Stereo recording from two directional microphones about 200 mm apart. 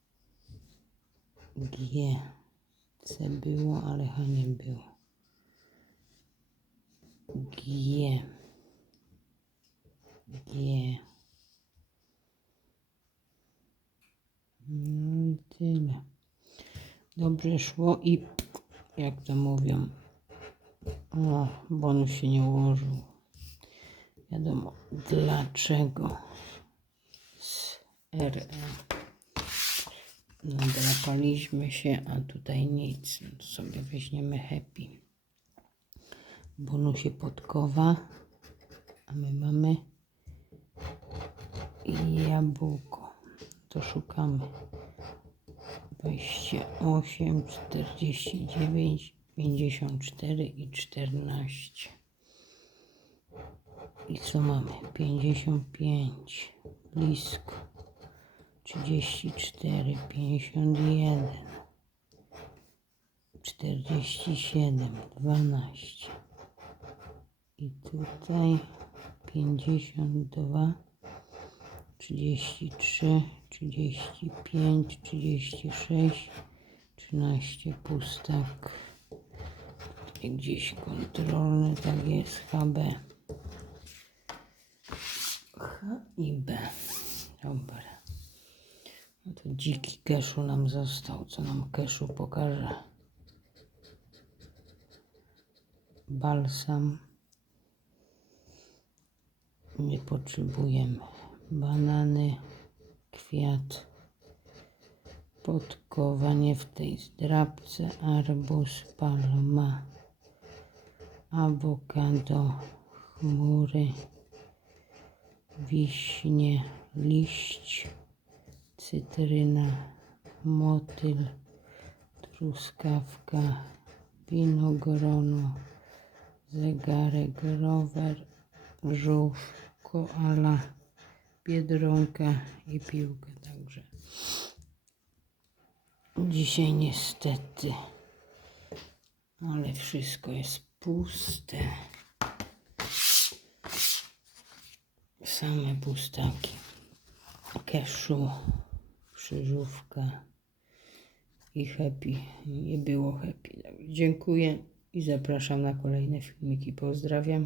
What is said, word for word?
Deɛ Sabiu Alehane Bill. Yeah. Yeah. No i tyle. Dobrze szło i jak to mówią, o, bonus się nie ułożył. Wiadomo dlaczego. Z R E. Nadrapaliśmy się, a tutaj nic. No to sobie weźmiemy happy. Bonusie podkowa, a my mamy jabłko. To szukamy. dwadzieścia osiem, czterdzieści dziewięć, pięćdziesiąt cztery i czternaście. I co mamy? pięćdziesiąt pięć. Blisko. trzydzieści cztery, pięćdziesiąt jeden. czterdzieści siedem, dwanaście. I tutaj pięćdziesiąt dwa, trzydzieści trzy, trzydzieści pięć, trzydzieści sześć, trzynaście pustak. Tutaj gdzieś kontrolny, tak jest, H B. H i B. Dobra. No to dziki keszu nam został. Co nam keszu pokaże? Balsam. Nie potrzebujemy. Banany, kwiat, podkowanie w tej zdrabce, arbuz, palma, awokado, chmury, wiśnie, liść, cytryna, motyl, truskawka, winogrono, zegarek, rower, żółw, koala, biedronka i piłka. Także dzisiaj niestety, ale wszystko jest puste. Same pustaki. Keszu, krzyżówka i happy. Nie było happy. Dziękuję i zapraszam na kolejne filmiki. Pozdrawiam.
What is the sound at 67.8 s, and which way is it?
Speech, 30° right (ahead or behind).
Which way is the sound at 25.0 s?
30° right (ahead or behind).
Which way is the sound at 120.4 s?
25° right (ahead or behind).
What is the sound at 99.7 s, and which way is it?
Speech, 25° right (ahead or behind).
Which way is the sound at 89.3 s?
35° right (ahead or behind).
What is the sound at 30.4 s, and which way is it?
Speech, 30° right (ahead or behind).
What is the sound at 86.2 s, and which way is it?
Speech, 35° right (ahead or behind).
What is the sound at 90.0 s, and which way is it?
Speech, 30° right (ahead or behind).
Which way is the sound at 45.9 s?
30° right (ahead or behind).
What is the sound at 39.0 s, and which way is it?
Speech, 20° right (ahead or behind).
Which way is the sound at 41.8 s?
30° right (ahead or behind).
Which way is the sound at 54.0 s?
30° right (ahead or behind).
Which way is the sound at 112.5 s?
30° right (ahead or behind).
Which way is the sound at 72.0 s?
25° right (ahead or behind).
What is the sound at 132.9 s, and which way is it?
Whispering, 40° right (ahead or behind).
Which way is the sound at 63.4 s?
30° right (ahead or behind).